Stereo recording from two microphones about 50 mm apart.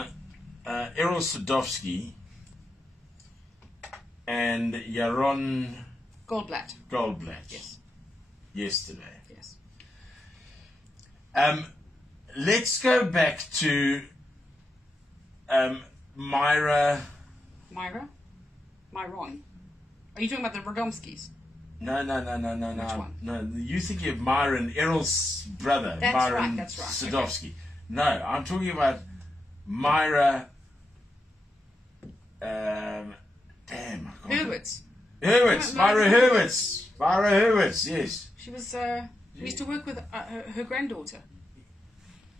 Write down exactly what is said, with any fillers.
uh, Errol Sadowski and Yaron Goldblatt. Goldblatt. Yes. Yesterday. Yes. Um, let's go back to um, Myra. Myra? Myron. Are you talking about the Radomskis? No, no, no, no, no, no. Which one? No, you thinking of Myron, Errol's brother, that's Myron right, that's right. Sadowski. Okay. No, I'm talking about Myra. Um, damn. Hurwitz. Hurwitz. Myra Hurwitz. Myra Hurwitz. Yes. She was. Uh, we used to work with uh, her, her granddaughter.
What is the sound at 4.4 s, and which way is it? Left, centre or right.
A woman's voice, centre.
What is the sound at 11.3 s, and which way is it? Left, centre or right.
A woman's voice, centre.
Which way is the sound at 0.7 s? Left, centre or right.
Centre.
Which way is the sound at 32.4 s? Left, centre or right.
Centre.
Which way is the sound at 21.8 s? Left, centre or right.
Centre.